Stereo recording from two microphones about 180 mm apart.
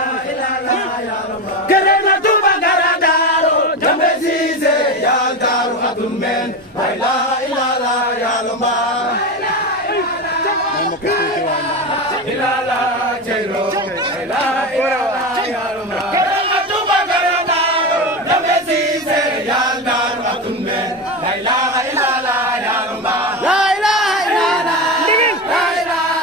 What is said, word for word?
Kere na tuba garadaro, jambe zize ya daru adun men. La ilaha illallah ya lomba. Illallah chelo, la ilaha illallah ya lomba. Kere na tuba garadaro, jambe zize ya daru adun men. La ilaha illallah ya lomba.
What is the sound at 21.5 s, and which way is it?
Chant, 15° right (ahead or behind).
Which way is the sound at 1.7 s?
55° left (ahead or behind).